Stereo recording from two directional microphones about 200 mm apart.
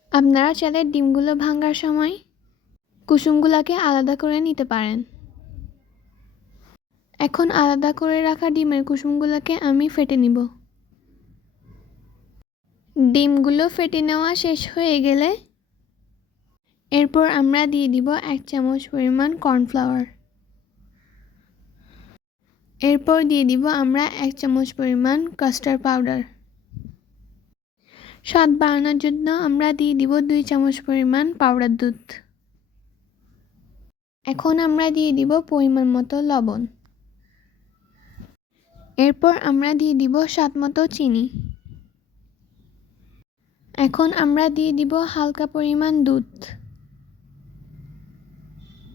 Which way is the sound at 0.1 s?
25° left (ahead or behind).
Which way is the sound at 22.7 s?
20° left (ahead or behind).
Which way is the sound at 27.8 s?
25° left (ahead or behind).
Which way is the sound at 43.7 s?
30° left (ahead or behind).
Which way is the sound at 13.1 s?
25° left (ahead or behind).